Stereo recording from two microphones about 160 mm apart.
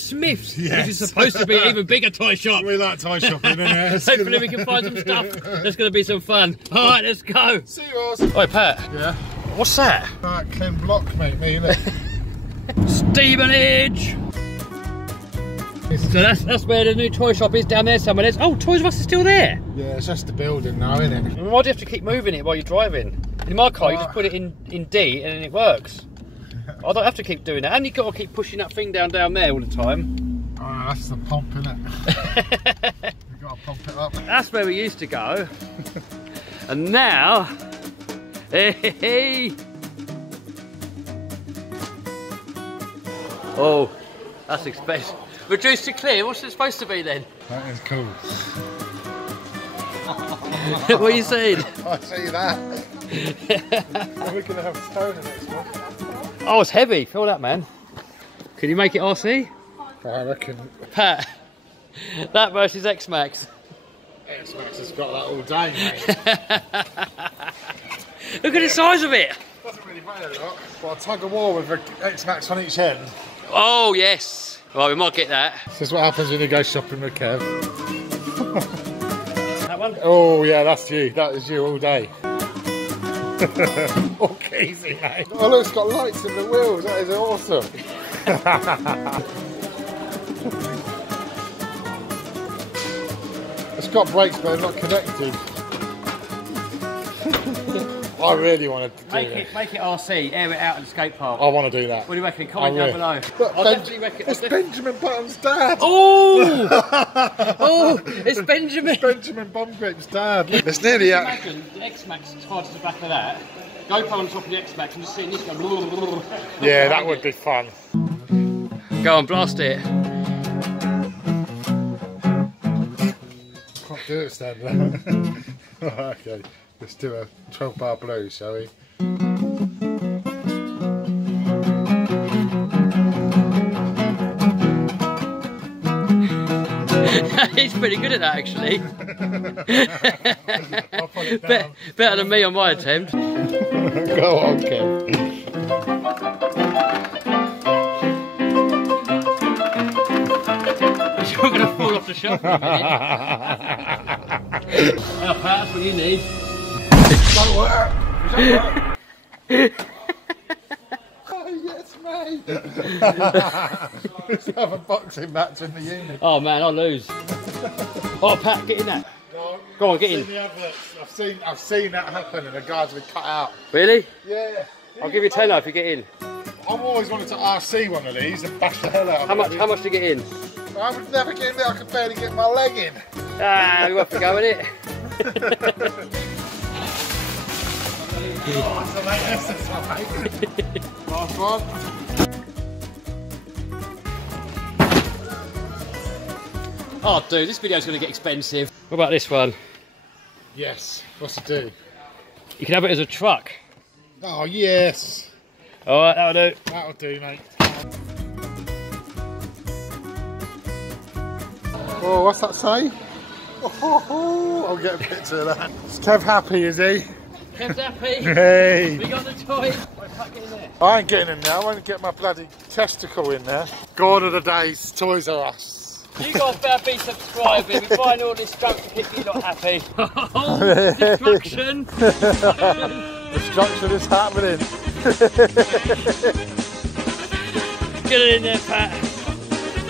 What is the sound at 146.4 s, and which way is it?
Music, 5° left (ahead or behind).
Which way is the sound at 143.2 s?
10° right (ahead or behind).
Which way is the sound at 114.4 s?
30° left (ahead or behind).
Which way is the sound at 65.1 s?
45° right (ahead or behind).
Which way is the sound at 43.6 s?
15° right (ahead or behind).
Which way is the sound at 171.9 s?
5° right (ahead or behind).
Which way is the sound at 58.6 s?
Centre (ahead or behind).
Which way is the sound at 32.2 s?
10° right (ahead or behind).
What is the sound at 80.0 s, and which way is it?
Speech, 25° right (ahead or behind).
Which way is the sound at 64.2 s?
55° right (ahead or behind).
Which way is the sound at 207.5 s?
5° left (ahead or behind).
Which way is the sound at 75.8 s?
25° right (ahead or behind).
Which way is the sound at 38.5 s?
10° right (ahead or behind).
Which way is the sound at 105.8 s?
35° right (ahead or behind).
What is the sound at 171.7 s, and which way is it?
A man's voice, 25° right (ahead or behind).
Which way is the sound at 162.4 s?
25° left (ahead or behind).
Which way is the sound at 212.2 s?
10° right (ahead or behind).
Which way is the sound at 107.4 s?
65° right (ahead or behind).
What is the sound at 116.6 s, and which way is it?
Speech, 10° left (ahead or behind).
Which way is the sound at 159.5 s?
15° left (ahead or behind).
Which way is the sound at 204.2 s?
55° left (ahead or behind).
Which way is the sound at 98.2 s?
20° right (ahead or behind).